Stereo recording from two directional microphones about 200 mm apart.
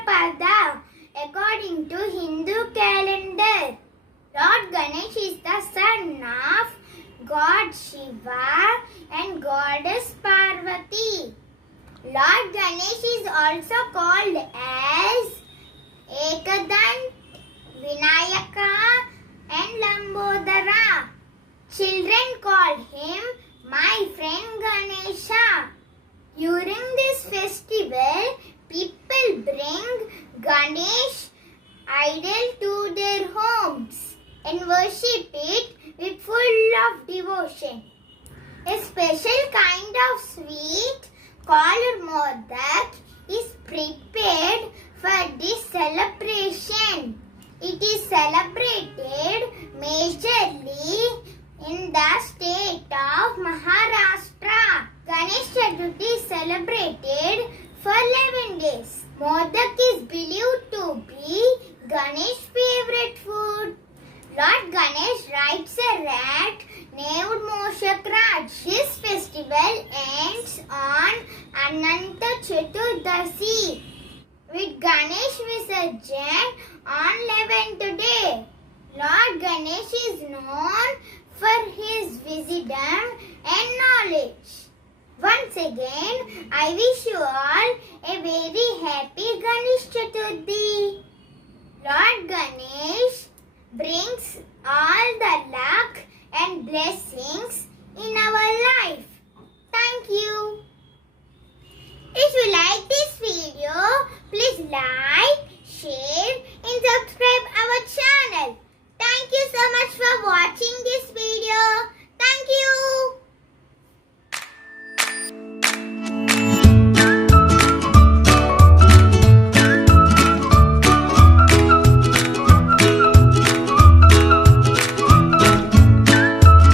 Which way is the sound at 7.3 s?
15° right (ahead or behind).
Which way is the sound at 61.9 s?
15° right (ahead or behind).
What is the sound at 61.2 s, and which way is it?
Babbling, 15° right (ahead or behind).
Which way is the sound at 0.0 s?
15° right (ahead or behind).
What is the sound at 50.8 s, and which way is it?
Babbling, 15° right (ahead or behind).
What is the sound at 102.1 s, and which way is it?
A child's voice, 5° right (ahead or behind).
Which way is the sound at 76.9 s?
15° right (ahead or behind).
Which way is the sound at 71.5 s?
15° right (ahead or behind).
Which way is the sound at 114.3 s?
Centre (ahead or behind).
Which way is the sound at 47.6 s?
15° right (ahead or behind).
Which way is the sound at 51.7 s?
15° right (ahead or behind).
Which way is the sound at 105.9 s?
5° right (ahead or behind).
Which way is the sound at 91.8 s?
15° right (ahead or behind).